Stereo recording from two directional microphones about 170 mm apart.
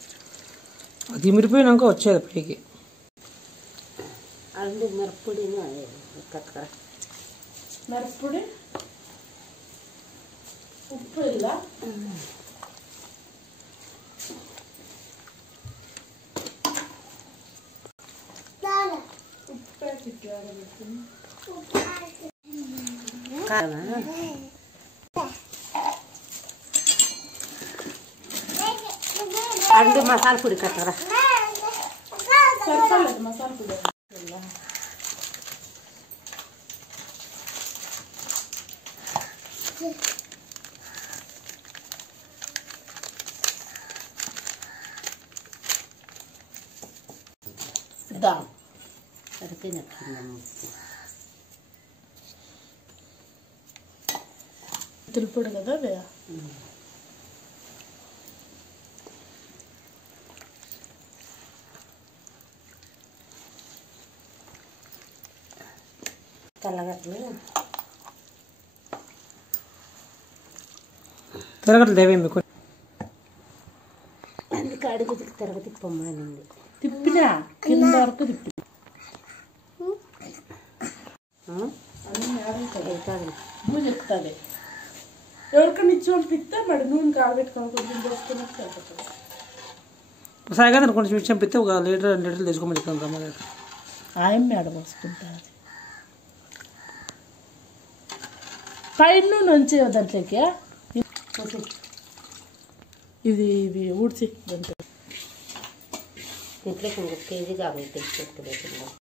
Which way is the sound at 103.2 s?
65° left (ahead or behind).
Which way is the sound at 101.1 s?
15° left (ahead or behind).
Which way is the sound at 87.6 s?
65° left (ahead or behind).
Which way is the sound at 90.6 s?
10° left (ahead or behind).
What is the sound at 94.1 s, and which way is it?
A woman's voice, 50° left (ahead or behind).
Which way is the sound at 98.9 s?
55° left (ahead or behind).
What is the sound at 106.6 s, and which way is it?
A man's voice, 10° left (ahead or behind).